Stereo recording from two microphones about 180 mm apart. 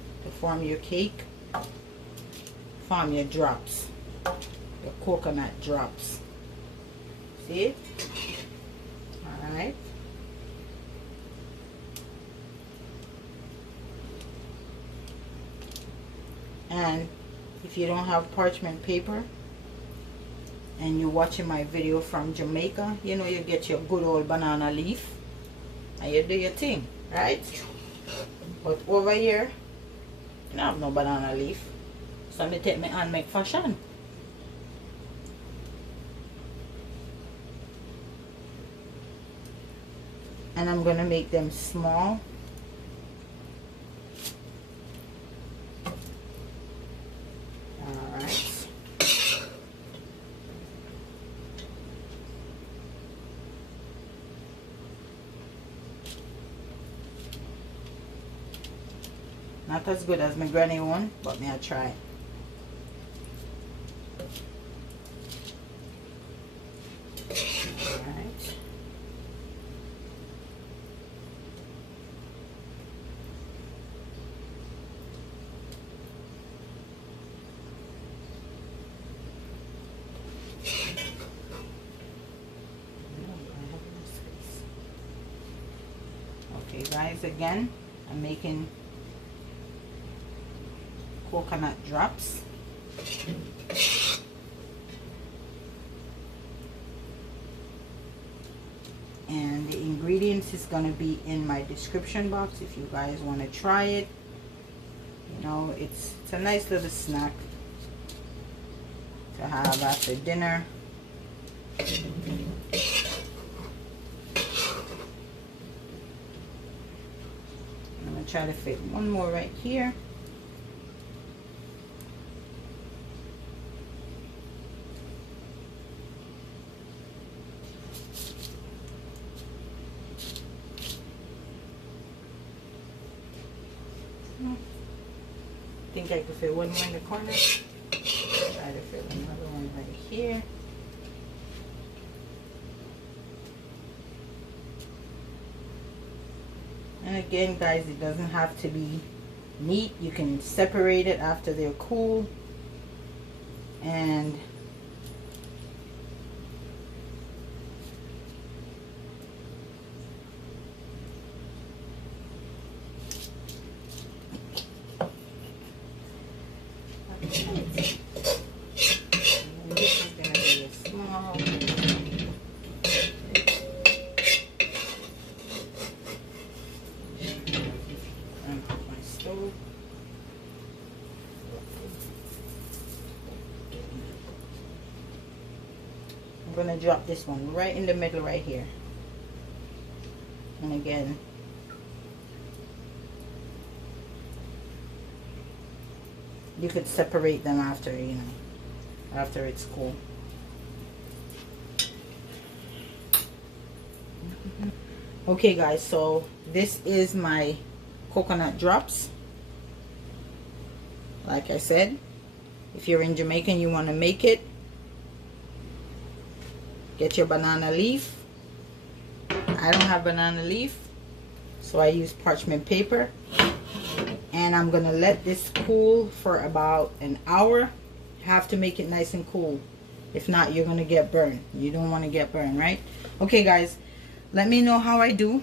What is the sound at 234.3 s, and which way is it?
Speech, 55° left (ahead or behind).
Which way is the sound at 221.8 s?
40° left (ahead or behind).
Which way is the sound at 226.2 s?
30° left (ahead or behind).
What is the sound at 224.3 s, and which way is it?
Speech, 30° left (ahead or behind).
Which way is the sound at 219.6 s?
25° left (ahead or behind).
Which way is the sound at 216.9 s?
30° left (ahead or behind).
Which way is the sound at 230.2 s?
45° left (ahead or behind).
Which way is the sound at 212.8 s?
30° left (ahead or behind).